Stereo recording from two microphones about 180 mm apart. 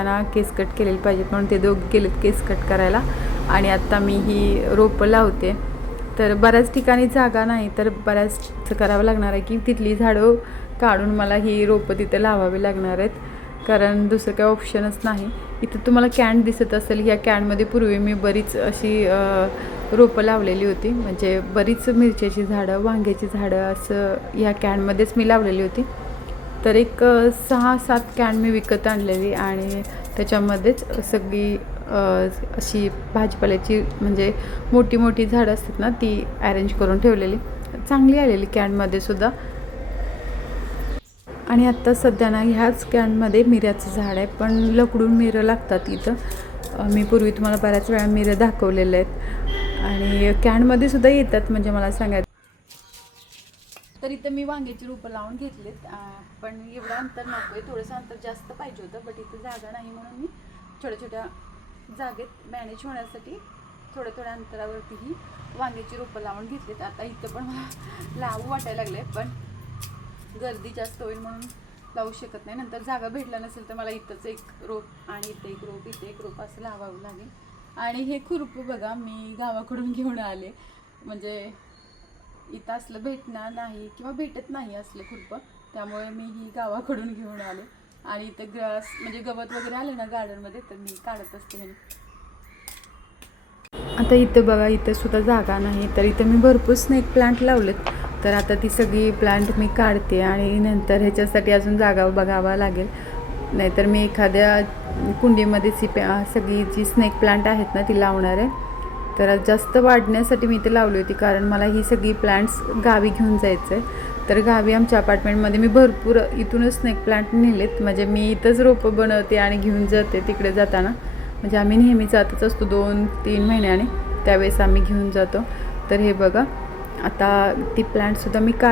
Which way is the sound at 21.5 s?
10° left (ahead or behind).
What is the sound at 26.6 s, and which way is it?
A woman's voice, 5° left (ahead or behind).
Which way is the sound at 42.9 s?
5° left (ahead or behind).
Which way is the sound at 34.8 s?
5° left (ahead or behind).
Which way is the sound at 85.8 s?
25° right (ahead or behind).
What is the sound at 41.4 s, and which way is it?
A woman's voice, 10° left (ahead or behind).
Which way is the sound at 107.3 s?
15° left (ahead or behind).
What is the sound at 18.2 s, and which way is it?
A woman's voice, 10° left (ahead or behind).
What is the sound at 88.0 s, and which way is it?
A woman's voice, 25° right (ahead or behind).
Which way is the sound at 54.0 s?
25° right (ahead or behind).